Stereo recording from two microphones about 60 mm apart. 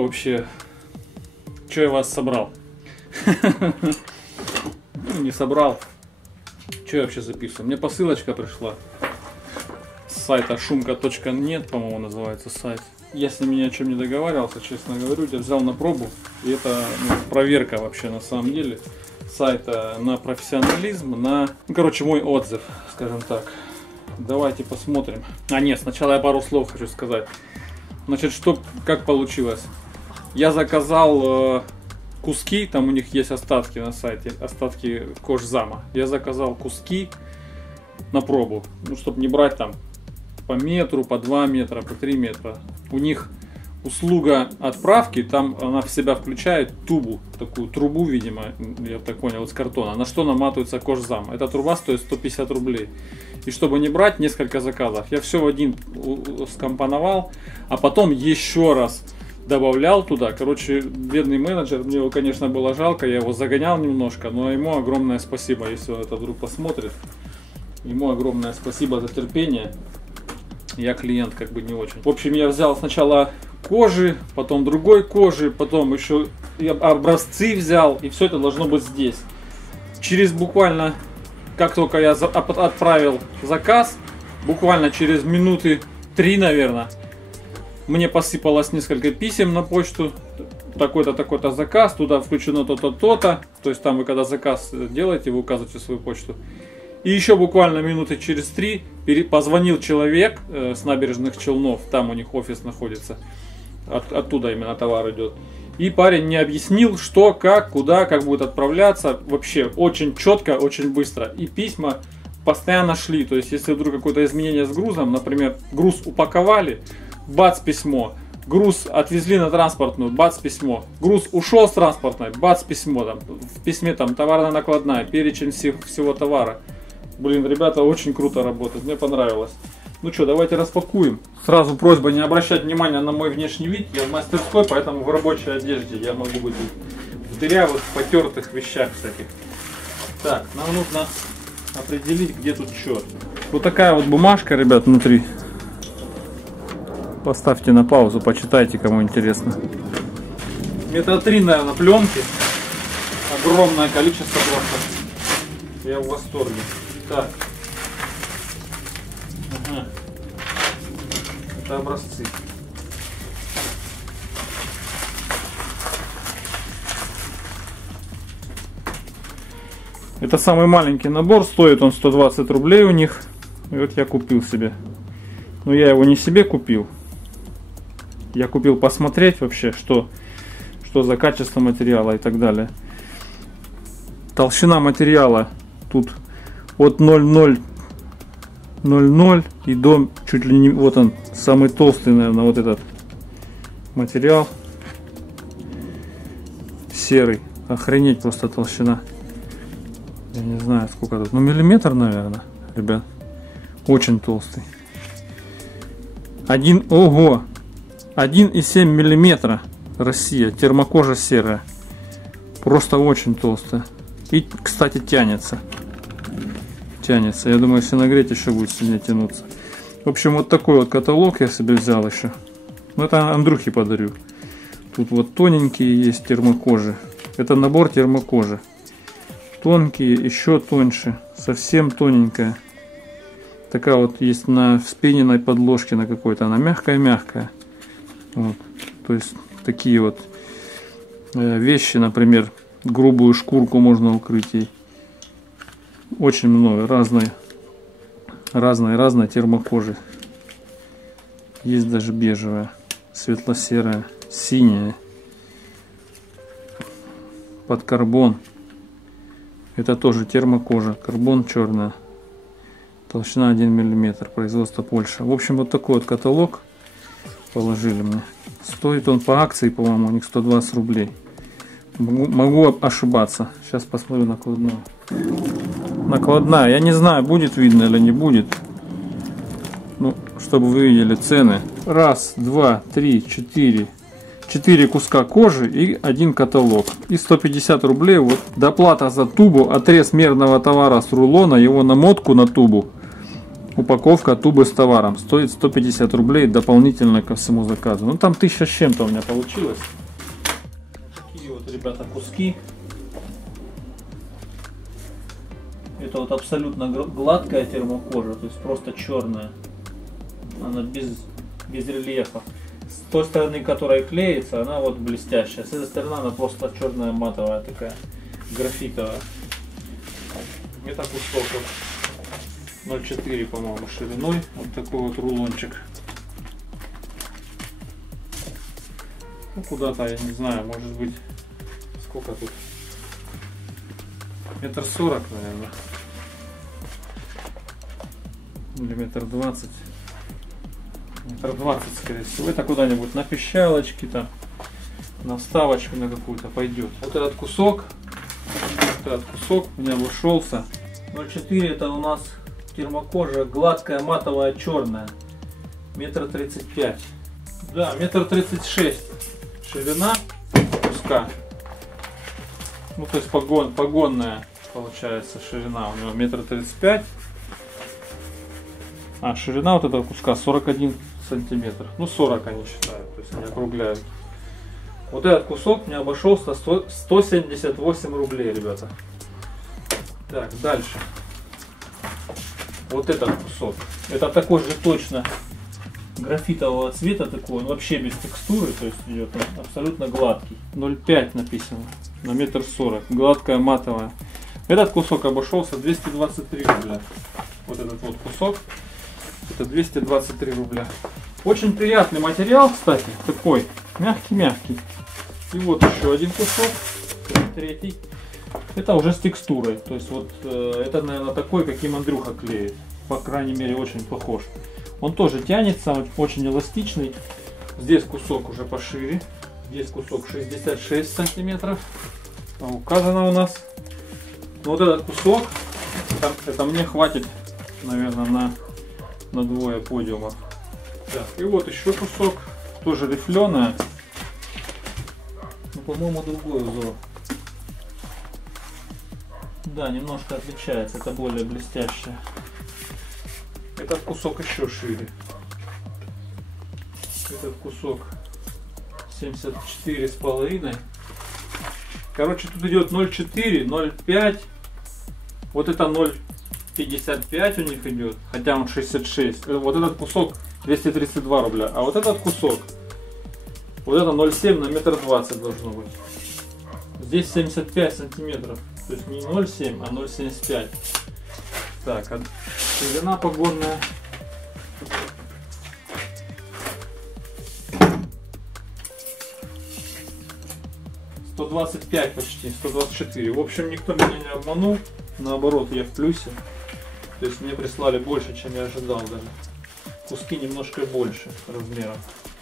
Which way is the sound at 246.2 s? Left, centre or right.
Left.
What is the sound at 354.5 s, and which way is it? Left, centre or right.
Speech, centre.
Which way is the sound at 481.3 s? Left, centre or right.
Centre.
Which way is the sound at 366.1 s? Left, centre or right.
Centre.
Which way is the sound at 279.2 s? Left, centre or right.
Centre.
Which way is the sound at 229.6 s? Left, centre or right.
Left.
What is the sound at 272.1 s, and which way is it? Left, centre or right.
Speech, left.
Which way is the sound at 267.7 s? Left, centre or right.
Left.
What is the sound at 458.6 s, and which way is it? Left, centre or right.
Speech, centre.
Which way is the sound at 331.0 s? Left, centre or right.
Left.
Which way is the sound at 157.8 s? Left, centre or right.
Centre.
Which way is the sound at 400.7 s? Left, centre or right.
Centre.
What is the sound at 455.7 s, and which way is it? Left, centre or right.
Speech, centre.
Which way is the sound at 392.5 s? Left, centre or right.
Centre.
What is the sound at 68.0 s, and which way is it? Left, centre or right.
Speech, centre.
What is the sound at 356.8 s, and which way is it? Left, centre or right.
Speech, left.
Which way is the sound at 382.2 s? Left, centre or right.
Centre.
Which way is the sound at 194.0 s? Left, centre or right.
Left.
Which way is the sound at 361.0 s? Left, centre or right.
Centre.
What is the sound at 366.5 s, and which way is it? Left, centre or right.
Speech, left.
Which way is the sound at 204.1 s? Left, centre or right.
Left.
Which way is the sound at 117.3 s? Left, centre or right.
Centre.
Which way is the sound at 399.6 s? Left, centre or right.
Left.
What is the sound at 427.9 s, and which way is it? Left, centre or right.
Speech, centre.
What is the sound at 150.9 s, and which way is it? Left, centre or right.
Speech, left.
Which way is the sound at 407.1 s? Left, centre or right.
Centre.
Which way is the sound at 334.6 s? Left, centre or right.
Left.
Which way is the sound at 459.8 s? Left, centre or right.
Centre.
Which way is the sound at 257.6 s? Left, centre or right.
Left.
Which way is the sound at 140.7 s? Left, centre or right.
Centre.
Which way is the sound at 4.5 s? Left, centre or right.
Right.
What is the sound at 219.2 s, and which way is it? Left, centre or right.
Speech, left.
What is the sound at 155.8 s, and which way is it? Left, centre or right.
Speech, centre.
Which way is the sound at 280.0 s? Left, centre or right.
Left.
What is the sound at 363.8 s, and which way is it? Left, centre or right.
Speech, centre.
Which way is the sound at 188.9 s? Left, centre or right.
Left.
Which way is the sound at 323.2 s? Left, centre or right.
Centre.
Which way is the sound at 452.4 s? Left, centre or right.
Centre.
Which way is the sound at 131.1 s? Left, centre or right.
Left.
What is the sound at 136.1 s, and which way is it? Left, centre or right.
Speech, left.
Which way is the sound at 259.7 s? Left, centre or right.
Left.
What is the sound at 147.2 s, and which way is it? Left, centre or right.
Speech, left.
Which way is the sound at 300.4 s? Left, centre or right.
Centre.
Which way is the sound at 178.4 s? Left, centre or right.
Left.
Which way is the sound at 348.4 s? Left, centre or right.
Centre.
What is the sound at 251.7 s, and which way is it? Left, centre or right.
Speech, left.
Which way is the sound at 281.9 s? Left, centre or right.
Left.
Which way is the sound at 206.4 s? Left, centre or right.
Left.